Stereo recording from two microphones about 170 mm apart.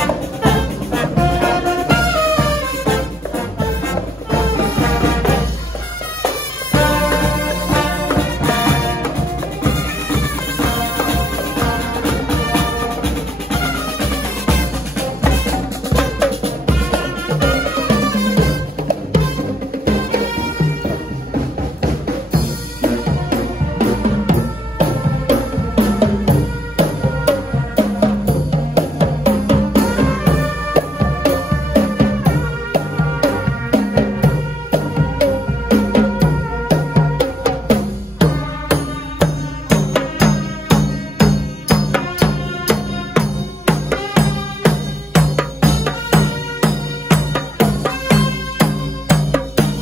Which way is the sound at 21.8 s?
60° right (ahead or behind).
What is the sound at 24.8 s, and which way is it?
Music, 40° right (ahead or behind).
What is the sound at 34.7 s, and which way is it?
Music, 50° right (ahead or behind).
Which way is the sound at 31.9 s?
55° right (ahead or behind).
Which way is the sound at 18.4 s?
55° right (ahead or behind).